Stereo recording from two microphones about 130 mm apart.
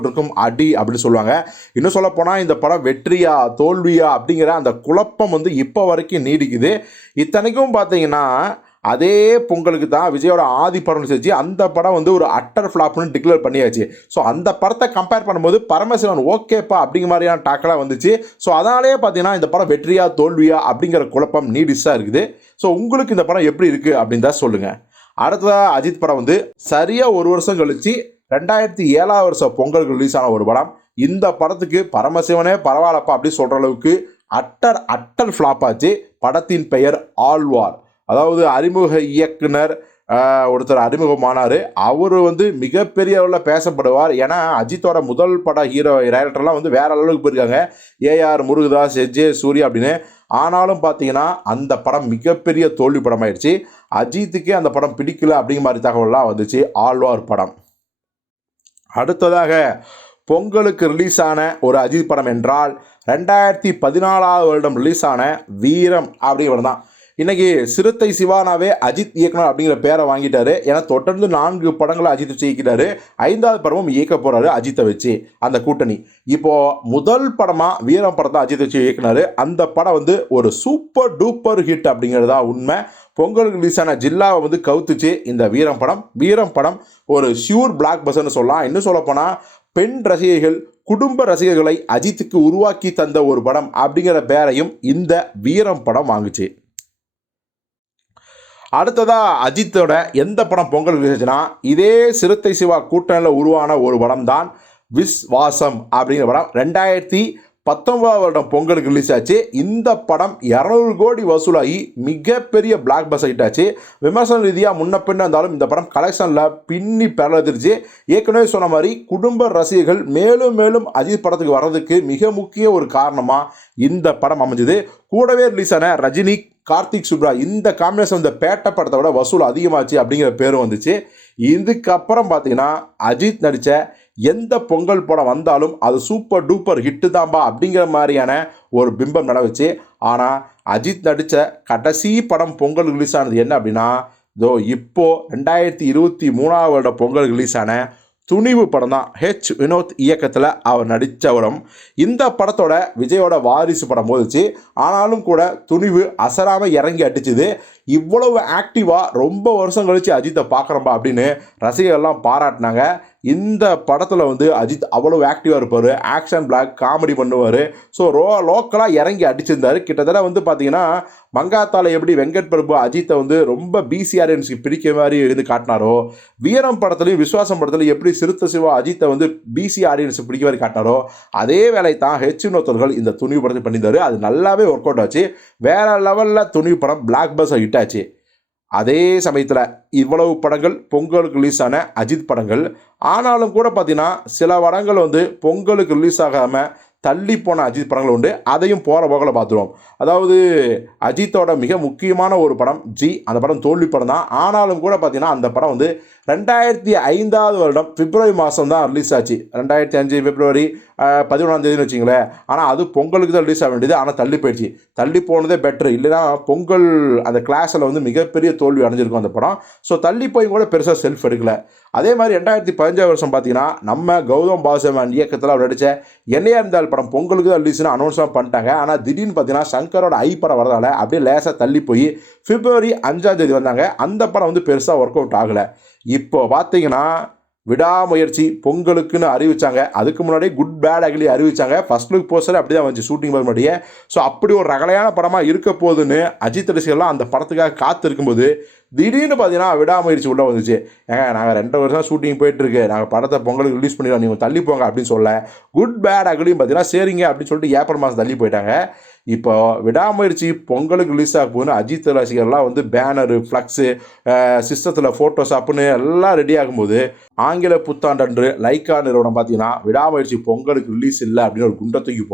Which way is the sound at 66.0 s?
30° left (ahead or behind).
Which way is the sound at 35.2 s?
10° left (ahead or behind).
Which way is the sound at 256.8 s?
Centre (ahead or behind).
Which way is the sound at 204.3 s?
20° left (ahead or behind).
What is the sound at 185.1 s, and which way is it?
Speech, 5° left (ahead or behind).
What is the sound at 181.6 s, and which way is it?
Speech, 10° left (ahead or behind).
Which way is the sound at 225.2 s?
10° left (ahead or behind).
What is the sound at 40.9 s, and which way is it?
Speech, 20° left (ahead or behind).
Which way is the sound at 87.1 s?
25° left (ahead or behind).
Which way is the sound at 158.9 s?
20° left (ahead or behind).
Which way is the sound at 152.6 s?
15° left (ahead or behind).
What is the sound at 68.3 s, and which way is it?
Speech, 25° left (ahead or behind).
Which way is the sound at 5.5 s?
15° left (ahead or behind).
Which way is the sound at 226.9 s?
25° left (ahead or behind).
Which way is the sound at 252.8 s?
5° left (ahead or behind).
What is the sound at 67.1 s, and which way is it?
Speech, 10° left (ahead or behind).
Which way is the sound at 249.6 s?
15° left (ahead or behind).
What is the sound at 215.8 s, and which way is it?
A man's voice, 25° left (ahead or behind).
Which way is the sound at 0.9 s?
30° left (ahead or behind).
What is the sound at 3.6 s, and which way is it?
Speech, 25° left (ahead or behind).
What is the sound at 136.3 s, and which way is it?
Speech, 20° left (ahead or behind).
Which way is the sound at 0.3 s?
15° left (ahead or behind).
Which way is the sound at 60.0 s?
15° left (ahead or behind).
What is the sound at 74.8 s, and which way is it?
Speech, 15° left (ahead or behind).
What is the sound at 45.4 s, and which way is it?
Speech, 10° left (ahead or behind).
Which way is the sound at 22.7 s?
15° left (ahead or behind).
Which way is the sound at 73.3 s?
15° left (ahead or behind).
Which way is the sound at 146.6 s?
5° left (ahead or behind).